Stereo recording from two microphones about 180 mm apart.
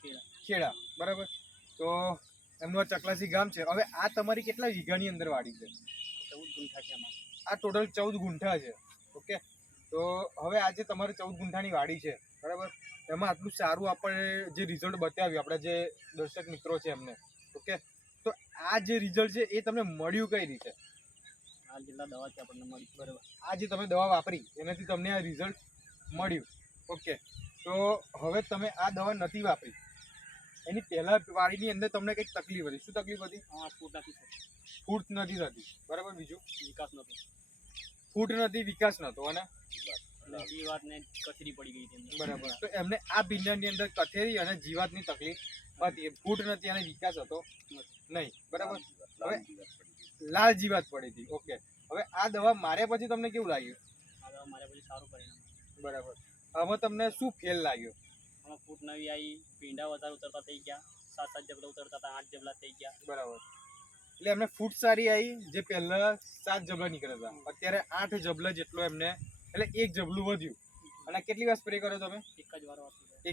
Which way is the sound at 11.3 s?
15° left (ahead or behind).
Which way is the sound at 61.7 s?
5° right (ahead or behind).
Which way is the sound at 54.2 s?
10° left (ahead or behind).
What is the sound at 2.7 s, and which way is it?
Speech, 10° right (ahead or behind).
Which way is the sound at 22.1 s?
5° left (ahead or behind).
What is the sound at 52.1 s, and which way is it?
Speech, 15° left (ahead or behind).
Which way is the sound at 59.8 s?
Centre (ahead or behind).